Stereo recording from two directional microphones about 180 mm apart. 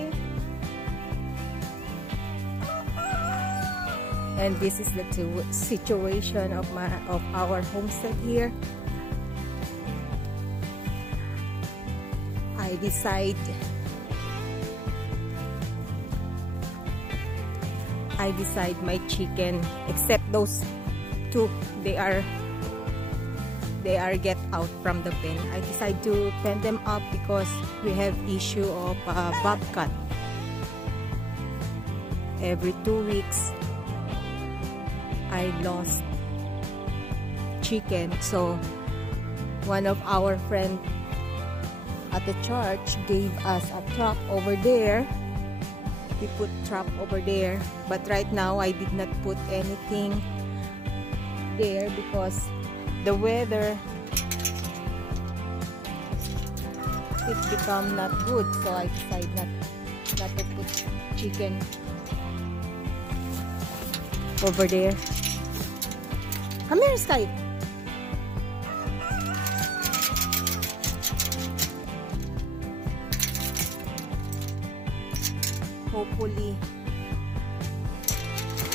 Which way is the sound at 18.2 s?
10° left (ahead or behind).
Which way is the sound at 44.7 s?
10° left (ahead or behind).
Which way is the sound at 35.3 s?
5° left (ahead or behind).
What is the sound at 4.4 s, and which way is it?
Speech, 10° left (ahead or behind).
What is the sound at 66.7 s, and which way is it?
Speech, 20° right (ahead or behind).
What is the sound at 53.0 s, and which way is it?
Speech, 5° left (ahead or behind).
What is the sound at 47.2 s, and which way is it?
Speech, 5° left (ahead or behind).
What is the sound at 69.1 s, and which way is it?
Music, 50° right (ahead or behind).